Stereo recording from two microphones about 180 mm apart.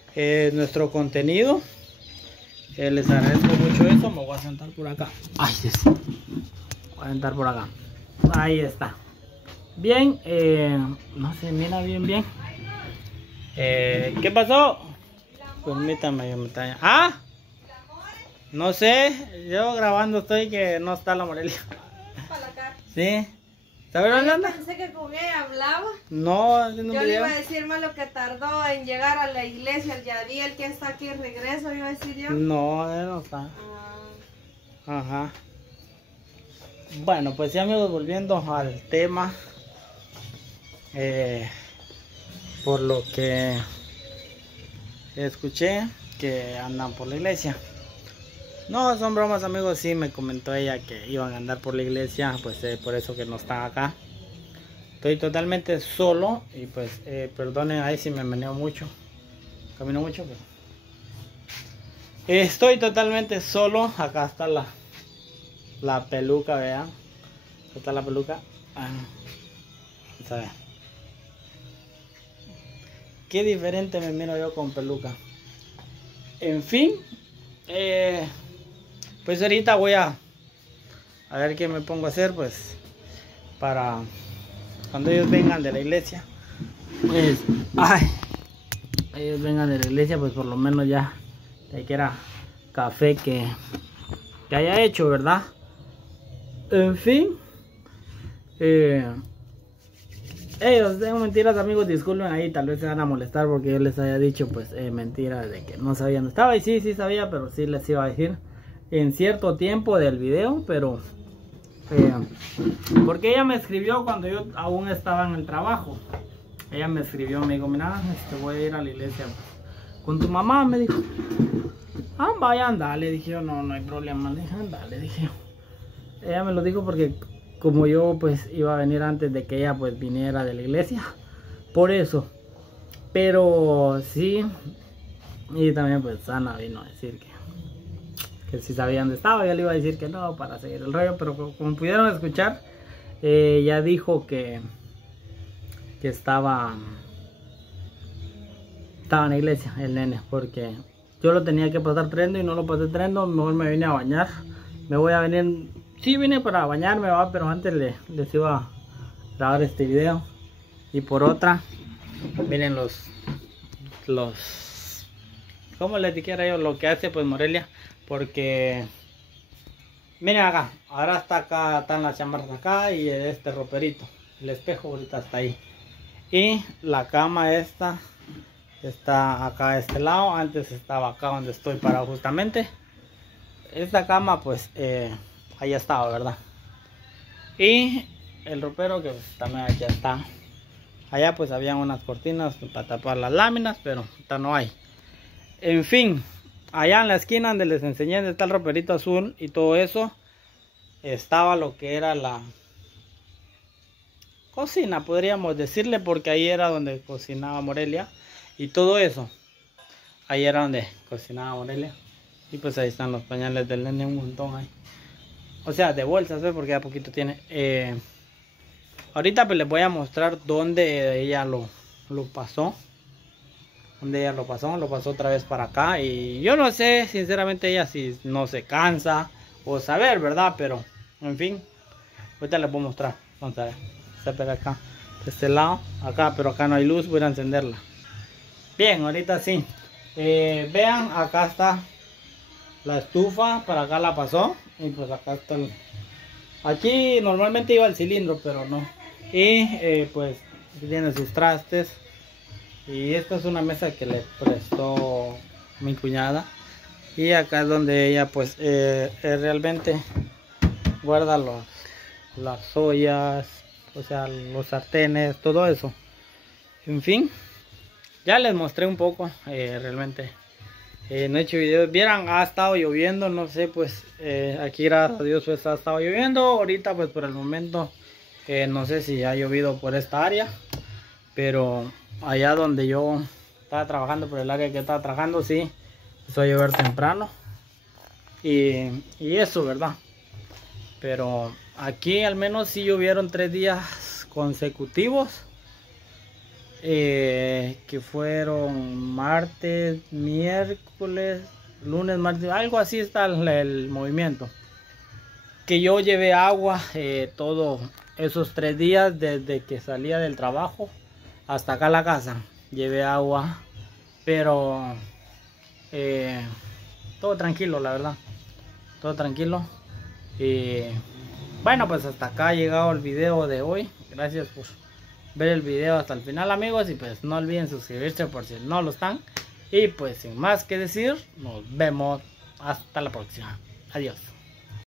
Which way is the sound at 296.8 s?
5° right (ahead or behind).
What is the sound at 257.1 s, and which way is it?
Speech, 15° right (ahead or behind).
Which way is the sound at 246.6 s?
25° left (ahead or behind).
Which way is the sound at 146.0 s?
5° right (ahead or behind).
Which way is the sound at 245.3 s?
40° left (ahead or behind).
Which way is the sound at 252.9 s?
10° left (ahead or behind).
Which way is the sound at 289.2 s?
20° right (ahead or behind).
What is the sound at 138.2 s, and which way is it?
Speech, 10° right (ahead or behind).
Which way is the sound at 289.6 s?
10° right (ahead or behind).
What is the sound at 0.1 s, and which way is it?
Speech, 5° right (ahead or behind).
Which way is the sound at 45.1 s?
Centre (ahead or behind).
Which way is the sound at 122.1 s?
Centre (ahead or behind).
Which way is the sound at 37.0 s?
15° right (ahead or behind).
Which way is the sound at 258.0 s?
25° right (ahead or behind).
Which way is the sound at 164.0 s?
10° right (ahead or behind).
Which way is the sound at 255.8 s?
Centre (ahead or behind).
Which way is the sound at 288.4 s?
5° right (ahead or behind).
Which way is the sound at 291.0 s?
Centre (ahead or behind).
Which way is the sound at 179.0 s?
20° left (ahead or behind).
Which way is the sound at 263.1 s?
15° right (ahead or behind).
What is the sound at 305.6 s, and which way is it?
Speech, 5° right (ahead or behind).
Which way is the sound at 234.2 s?
15° right (ahead or behind).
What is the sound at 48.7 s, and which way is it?
Speech, 15° right (ahead or behind).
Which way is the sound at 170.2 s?
10° left (ahead or behind).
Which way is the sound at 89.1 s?
5° right (ahead or behind).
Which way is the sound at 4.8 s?
15° right (ahead or behind).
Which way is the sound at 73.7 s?
10° right (ahead or behind).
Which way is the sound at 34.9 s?
Centre (ahead or behind).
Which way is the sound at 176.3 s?
10° left (ahead or behind).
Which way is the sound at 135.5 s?
Centre (ahead or behind).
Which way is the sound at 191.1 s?
15° left (ahead or behind).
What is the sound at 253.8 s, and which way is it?
Speech, 25° left (ahead or behind).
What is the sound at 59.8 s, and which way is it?
Speech, centre (ahead or behind).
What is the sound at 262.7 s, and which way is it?
Speech, 15° right (ahead or behind).